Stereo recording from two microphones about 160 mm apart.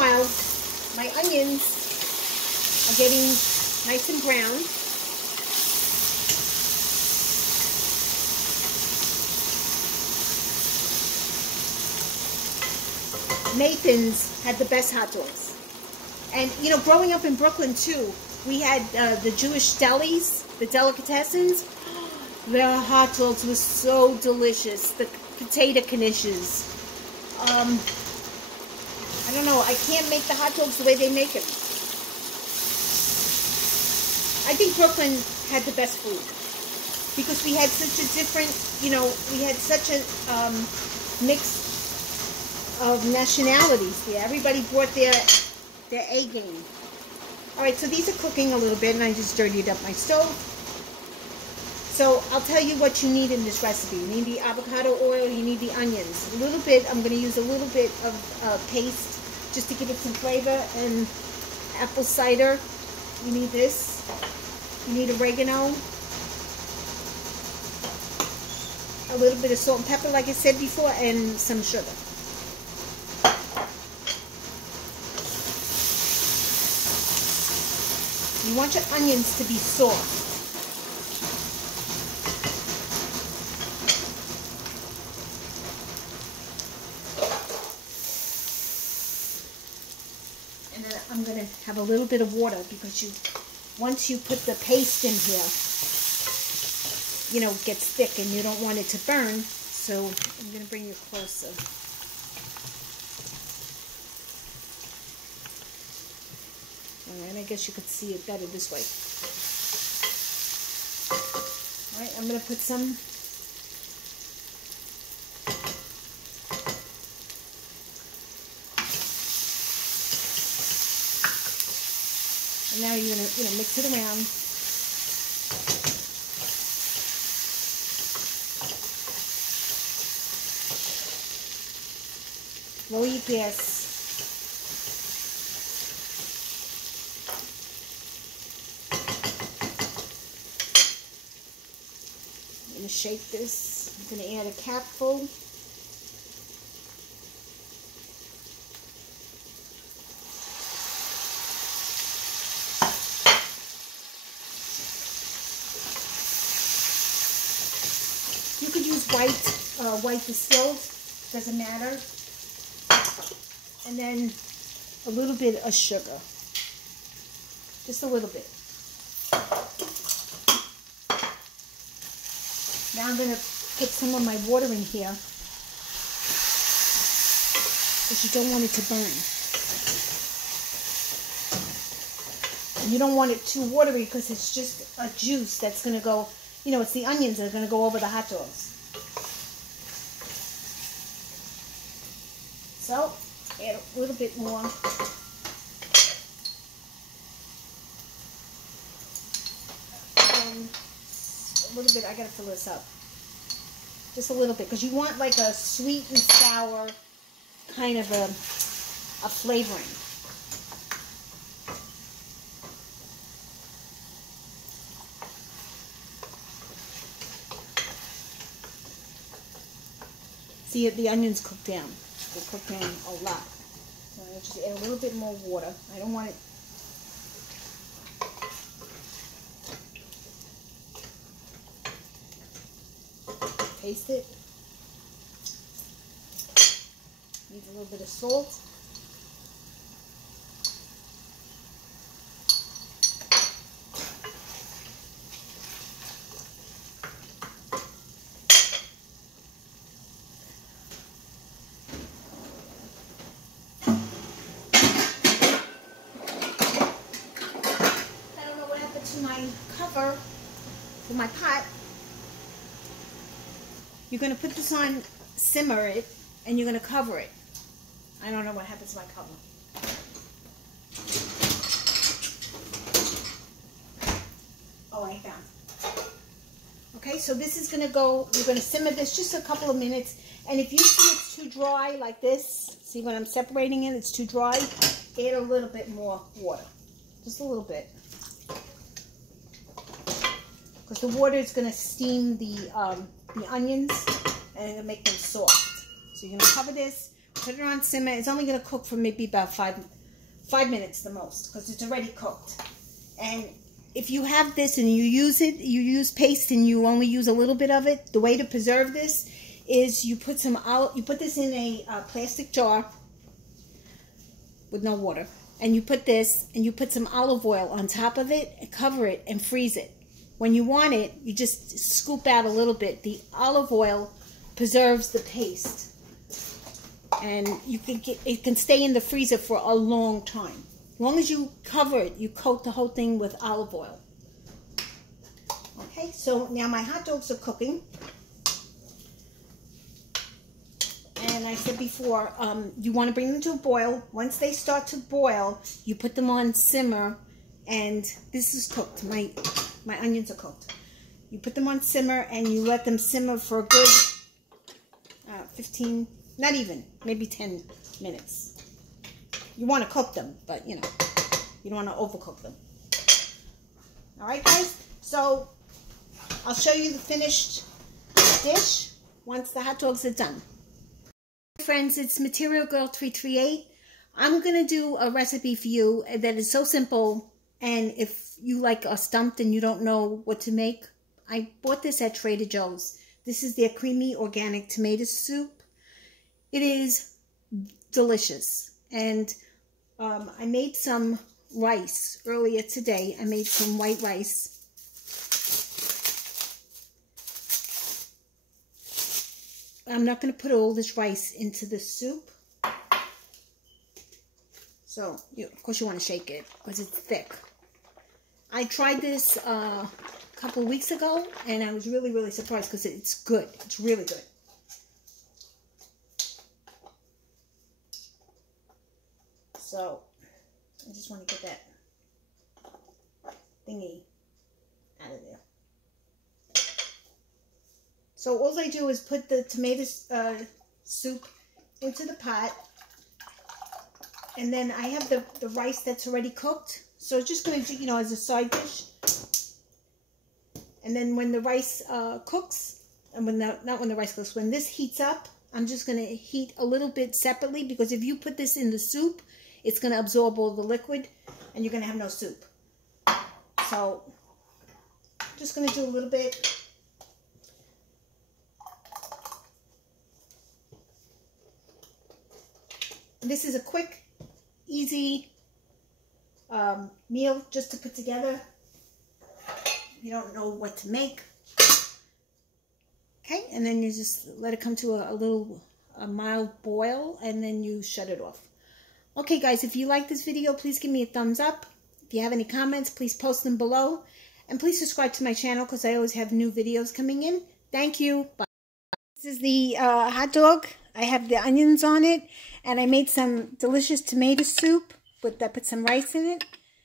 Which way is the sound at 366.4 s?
45° left (ahead or behind).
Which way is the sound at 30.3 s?
45° left (ahead or behind).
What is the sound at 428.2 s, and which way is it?
A woman's voice, 55° left (ahead or behind).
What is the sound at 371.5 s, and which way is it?
A woman's voice, 65° left (ahead or behind).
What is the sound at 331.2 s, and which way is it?
A woman's voice, 50° left (ahead or behind).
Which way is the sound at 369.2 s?
45° left (ahead or behind).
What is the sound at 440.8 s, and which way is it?
A woman's voice, 60° left (ahead or behind).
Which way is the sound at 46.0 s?
90° left.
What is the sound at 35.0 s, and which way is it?
Speech, 50° left (ahead or behind).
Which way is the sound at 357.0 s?
50° left (ahead or behind).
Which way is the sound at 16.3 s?
60° left (ahead or behind).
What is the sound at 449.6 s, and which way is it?
A woman's voice, 60° left (ahead or behind).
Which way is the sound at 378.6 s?
65° left (ahead or behind).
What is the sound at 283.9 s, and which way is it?
Mechanisms, 40° left (ahead or behind).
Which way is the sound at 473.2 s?
70° left (ahead or behind).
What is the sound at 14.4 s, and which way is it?
A woman's voice, 55° left (ahead or behind).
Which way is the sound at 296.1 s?
45° left (ahead or behind).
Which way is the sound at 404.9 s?
70° left (ahead or behind).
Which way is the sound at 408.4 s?
65° left (ahead or behind).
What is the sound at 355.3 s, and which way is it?
Speech, 45° left (ahead or behind).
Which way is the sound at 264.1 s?
50° left (ahead or behind).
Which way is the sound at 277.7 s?
45° left (ahead or behind).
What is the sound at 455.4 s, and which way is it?
Speech, 50° left (ahead or behind).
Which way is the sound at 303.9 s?
55° left (ahead or behind).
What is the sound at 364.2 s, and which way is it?
Speech, 35° left (ahead or behind).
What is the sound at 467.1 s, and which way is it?
Speech, 55° left (ahead or behind).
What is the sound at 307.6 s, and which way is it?
A woman's voice, 55° left (ahead or behind).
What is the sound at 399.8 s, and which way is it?
Speech, 65° left (ahead or behind).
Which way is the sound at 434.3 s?
60° left (ahead or behind).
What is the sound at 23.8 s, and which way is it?
Speech, 60° left (ahead or behind).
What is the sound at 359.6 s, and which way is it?
Speech, 40° left (ahead or behind).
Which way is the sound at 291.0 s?
20° left (ahead or behind).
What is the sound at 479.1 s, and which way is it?
Speech, 60° left (ahead or behind).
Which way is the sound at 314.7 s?
50° left (ahead or behind).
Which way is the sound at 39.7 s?
55° left (ahead or behind).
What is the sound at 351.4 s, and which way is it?
A woman's voice, 45° left (ahead or behind).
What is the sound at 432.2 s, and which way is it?
A woman's voice, 60° left (ahead or behind).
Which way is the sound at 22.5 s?
55° left (ahead or behind).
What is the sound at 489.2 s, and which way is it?
A child's voice, centre (ahead or behind).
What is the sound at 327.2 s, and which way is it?
A woman's voice, 55° left (ahead or behind).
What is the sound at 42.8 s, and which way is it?
Speech, 50° left (ahead or behind).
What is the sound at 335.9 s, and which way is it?
A woman's voice, 50° left (ahead or behind).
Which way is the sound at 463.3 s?
60° left (ahead or behind).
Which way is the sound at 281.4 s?
30° left (ahead or behind).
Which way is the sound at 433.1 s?
5° left (ahead or behind).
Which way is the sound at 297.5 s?
60° left (ahead or behind).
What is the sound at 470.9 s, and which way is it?
Speech, 90° left.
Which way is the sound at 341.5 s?
40° left (ahead or behind).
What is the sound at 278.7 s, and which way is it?
A woman's voice, 30° left (ahead or behind).